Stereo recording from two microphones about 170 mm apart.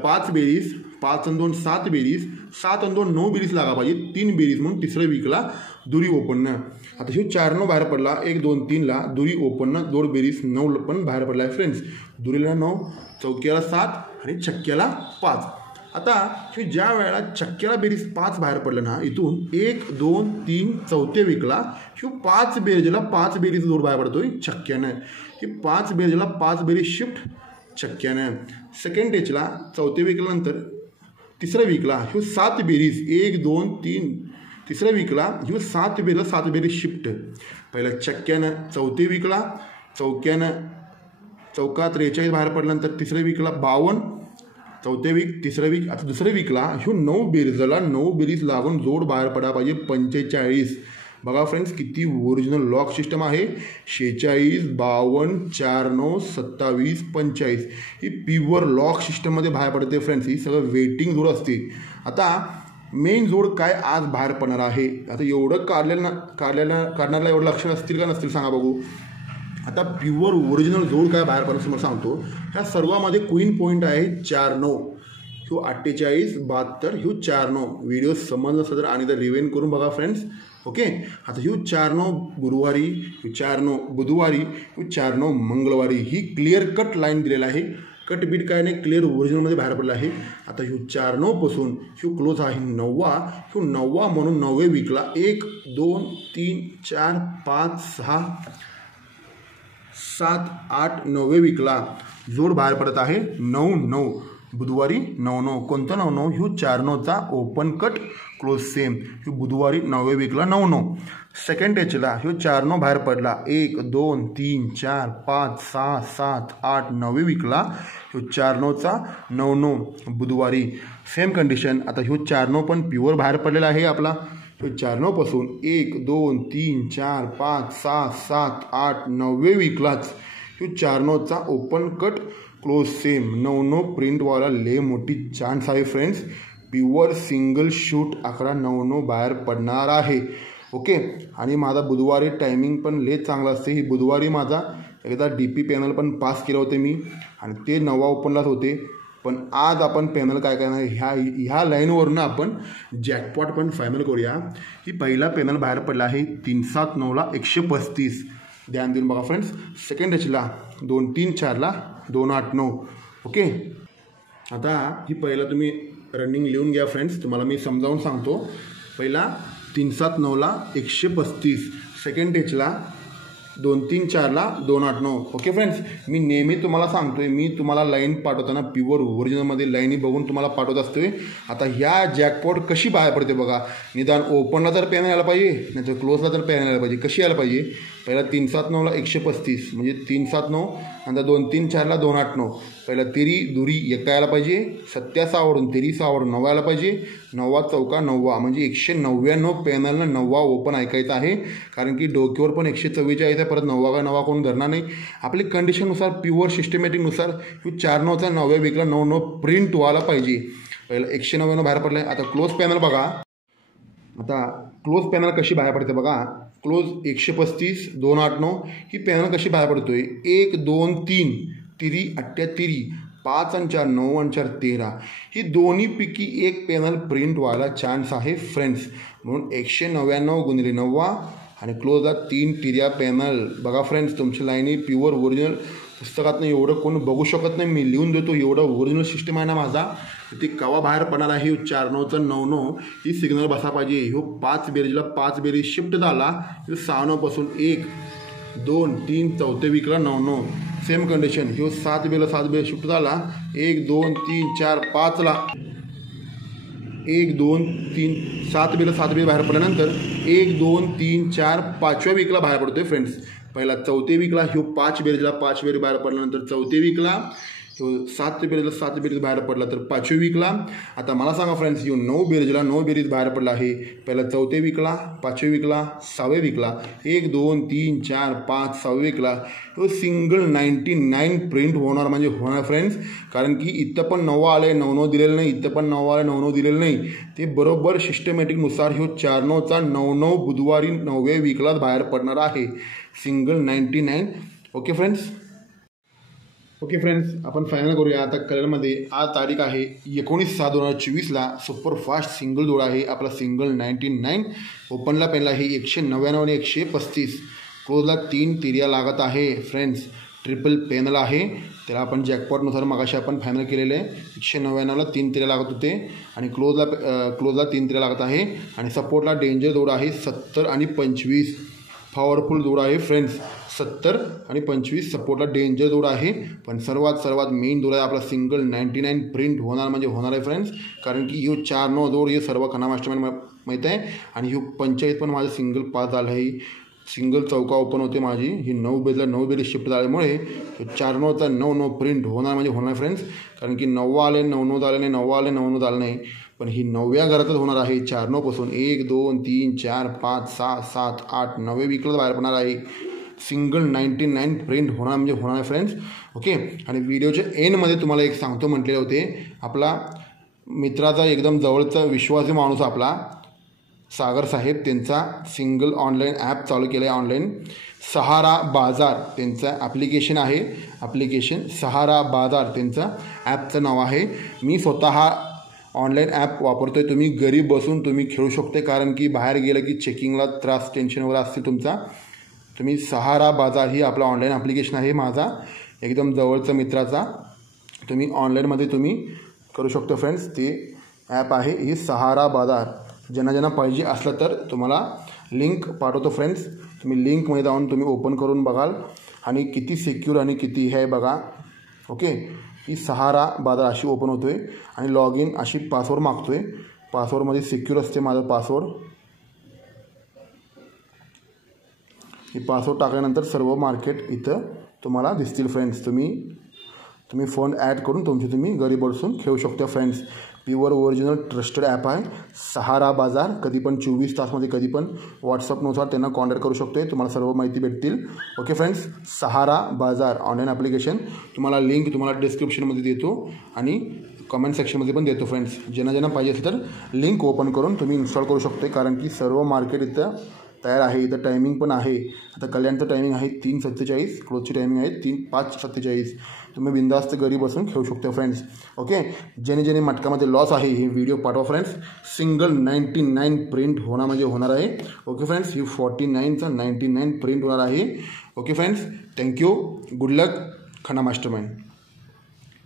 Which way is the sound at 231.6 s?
25° right (ahead or behind).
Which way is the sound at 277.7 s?
30° right (ahead or behind).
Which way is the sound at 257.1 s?
25° right (ahead or behind).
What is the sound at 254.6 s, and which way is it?
A man's voice, 25° right (ahead or behind).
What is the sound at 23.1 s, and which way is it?
Speech, 35° right (ahead or behind).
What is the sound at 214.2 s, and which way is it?
Speech, 25° right (ahead or behind).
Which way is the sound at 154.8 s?
20° right (ahead or behind).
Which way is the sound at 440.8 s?
15° right (ahead or behind).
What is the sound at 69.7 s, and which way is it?
A man's voice, 35° right (ahead or behind).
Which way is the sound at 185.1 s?
30° right (ahead or behind).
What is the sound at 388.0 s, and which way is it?
A man's voice, 25° right (ahead or behind).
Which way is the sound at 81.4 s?
35° right (ahead or behind).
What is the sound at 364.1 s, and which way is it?
A man's voice, 25° right (ahead or behind).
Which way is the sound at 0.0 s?
35° right (ahead or behind).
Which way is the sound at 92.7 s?
35° right (ahead or behind).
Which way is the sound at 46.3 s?
35° right (ahead or behind).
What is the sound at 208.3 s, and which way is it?
Speech, 25° right (ahead or behind).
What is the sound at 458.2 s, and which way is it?
A man's voice, 30° right (ahead or behind).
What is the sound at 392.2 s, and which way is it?
A man's voice, 10° right (ahead or behind).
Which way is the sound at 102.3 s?
20° right (ahead or behind).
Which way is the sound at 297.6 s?
30° right (ahead or behind).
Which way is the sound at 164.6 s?
35° right (ahead or behind).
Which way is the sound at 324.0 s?
30° right (ahead or behind).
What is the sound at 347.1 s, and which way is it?
A man's voice, 20° right (ahead or behind).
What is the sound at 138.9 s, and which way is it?
A man's voice, 25° right (ahead or behind).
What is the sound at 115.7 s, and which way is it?
A man's voice, 15° right (ahead or behind).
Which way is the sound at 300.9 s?
25° right (ahead or behind).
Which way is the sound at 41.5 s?
35° right (ahead or behind).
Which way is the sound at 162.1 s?
25° right (ahead or behind).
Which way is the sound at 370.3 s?
30° right (ahead or behind).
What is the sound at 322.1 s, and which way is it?
A man's voice, 25° right (ahead or behind).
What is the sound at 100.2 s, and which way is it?
A man's voice, 35° right (ahead or behind).